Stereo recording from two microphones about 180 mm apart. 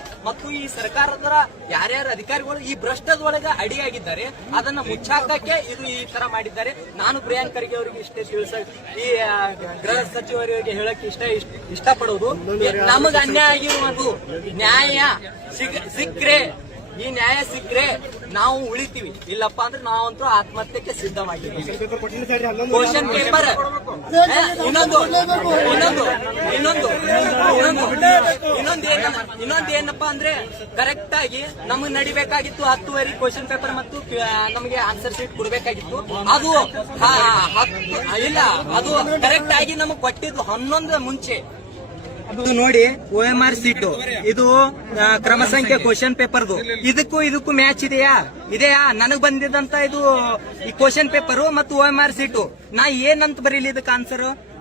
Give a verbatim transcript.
ಮತ್ತು ಈ ಸರ್ಕಾರದ ಯಾರ್ಯಾರ ಅಧಿಕಾರಿಗಳು ಈ ಭ್ರಷ್ಟದೊಳಗ ಅಡಿಯಾಗಿದ್ದಾರೆ ಅದನ್ನ ಮುಚ್ಚಾಕಕ್ಕೆ ಇದು ಈ ತರ ಮಾಡಿದ್ದಾರೆ. ನಾನು ಪ್ರಿಯಾಂಕ್ ಖರ್ಗೆ ಅವರಿಗೆ ಇಷ್ಟೇ ತಿಳಿಸ ಈ ಗೃಹ ಸಚಿವರಿಗೆ ಹೇಳಕ್ ಇಷ್ಟ ಇಷ್ಟಪಡುವುದು, ನಮಗ ಅನ್ಯಾಯ ಆಗಿರುವುದು ನ್ಯಾಯ ಸಿಗ್ ಸಿಕ್ಕ್ರೆ ಈ ನ್ಯಾಯ ಸಿಕ್ಕ್ರೆ ನಾವು ಉಳಿತೀವಿ, ಇಲ್ಲಪ್ಪ ಅಂದ್ರೆ ನಾವಂತೂ ಆತ್ಮಹತ್ಯೆಗೆ ಸಿದ್ಧವಾಗಿದ್ದೀವಿ. ಕ್ವಶನ್ ಪೇಪರ್ ಇನ್ನೊಂದು ಇನ್ನೊಂದು ಇನ್ನೊಂದು ಇನ್ನೊಂದು ಇನ್ನೊಂದು ಏನಪ್ಪಾ ಅಂದ್ರೆ ಕರೆಕ್ಟ್ ಆಗಿ ನಮಗ್ ನಡಿಬೇಕಾಗಿತ್ತು ಹತ್ತುವರೆ ಕ್ವಶನ್ ಪೇಪರ್ ಮತ್ತು ನಮಗೆ ಆನ್ಸರ್ ಶೀಟ್ ಕೊಡ್ಬೇಕಾಗಿತ್ತು. ಅದು ಇಲ್ಲ, ಅದು ಕರೆಕ್ಟ್ ಆಗಿ ನಮಗ್ ಕೊಟ್ಟಿದ್ದು ಹನ್ನೊಂದು ಮುಂಚೆ. ಅದು ನೋಡಿ ಓ ಎಂ ಆರ್ ಸೀಟು ಇದು ಕ್ರಮ ಸಂಖ್ಯೆ ಕ್ವಶನ್ ಪೇಪರ್ದು ಇದಕ್ಕೂ ಇದಕ್ಕೂ ಮ್ಯಾಚ್ ಇದೆಯಾ ಇದೆಯಾ ನನಗ್ ಬಂದಿದ್ದಂತ ಇದು ಈ ಕ್ವಶನ್ ಪೇಪರ್ ಮತ್ತು ಓ ಎಂ ಆರ್ ಸೀಟು ನಾ ಏನಂತ ಬರೀಲಿ ಇದಕ್ಕೆ ಆನ್ಸರ್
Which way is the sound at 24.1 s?
30° left (ahead or behind).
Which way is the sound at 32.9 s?
25° left (ahead or behind).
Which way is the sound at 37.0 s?
30° left (ahead or behind).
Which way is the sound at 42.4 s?
55° left (ahead or behind).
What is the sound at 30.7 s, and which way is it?
Speech, 30° left (ahead or behind).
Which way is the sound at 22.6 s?
25° left (ahead or behind).